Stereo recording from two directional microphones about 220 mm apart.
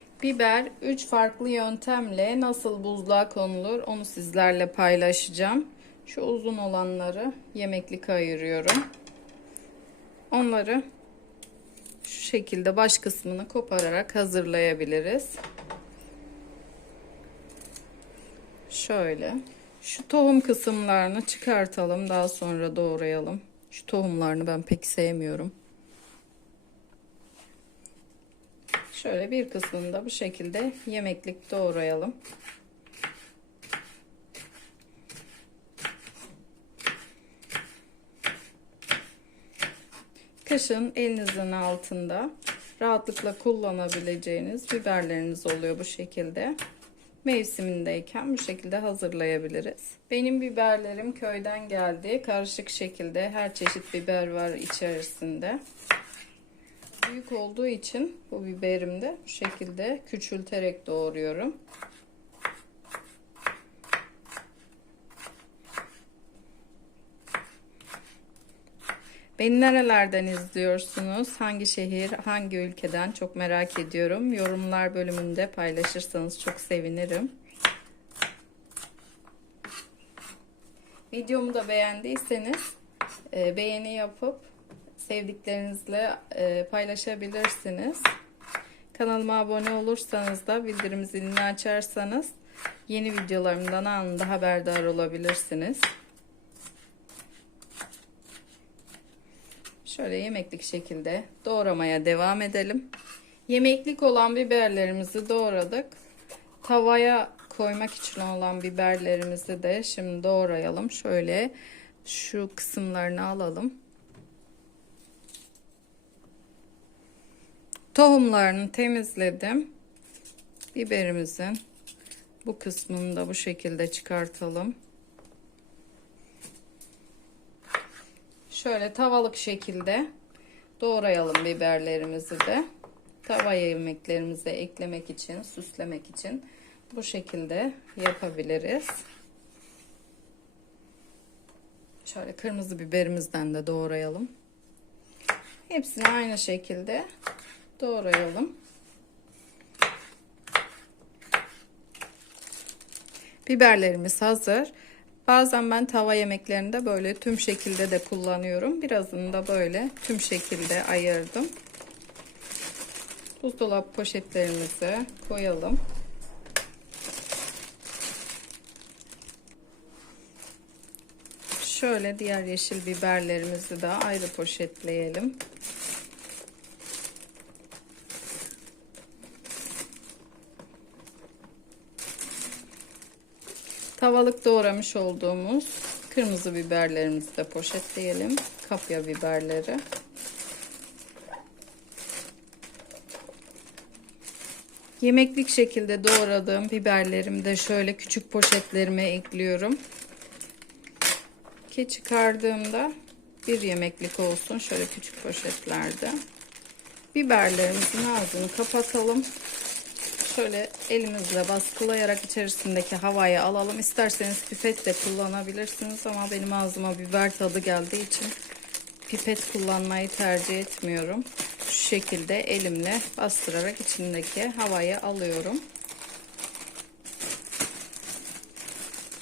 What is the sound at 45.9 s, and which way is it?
A woman's voice, 50° left (ahead or behind).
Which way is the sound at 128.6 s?
45° left (ahead or behind).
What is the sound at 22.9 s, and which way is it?
Speech, 45° left (ahead or behind).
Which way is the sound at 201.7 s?
45° left (ahead or behind).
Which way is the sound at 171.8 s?
45° left (ahead or behind).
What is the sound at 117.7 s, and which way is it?
A woman's voice, 40° left (ahead or behind).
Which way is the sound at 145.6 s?
45° left (ahead or behind).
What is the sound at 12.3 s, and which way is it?
Speech, 45° left (ahead or behind).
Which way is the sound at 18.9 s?
45° left (ahead or behind).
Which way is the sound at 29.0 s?
50° left (ahead or behind).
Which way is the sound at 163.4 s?
45° left (ahead or behind).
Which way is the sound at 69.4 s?
50° left (ahead or behind).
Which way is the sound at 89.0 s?
50° left (ahead or behind).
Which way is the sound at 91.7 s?
50° left (ahead or behind).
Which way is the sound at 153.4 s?
40° left (ahead or behind).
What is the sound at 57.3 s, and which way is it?
A woman's voice, 45° left (ahead or behind).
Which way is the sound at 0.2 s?
50° left (ahead or behind).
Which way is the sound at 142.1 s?
45° left (ahead or behind).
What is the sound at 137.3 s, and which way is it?
A woman's voice, 50° left (ahead or behind).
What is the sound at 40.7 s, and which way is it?
Speech, 45° left (ahead or behind).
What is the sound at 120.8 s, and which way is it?
A woman's voice, 45° left (ahead or behind).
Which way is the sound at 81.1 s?
50° left (ahead or behind).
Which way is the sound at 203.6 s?
45° left (ahead or behind).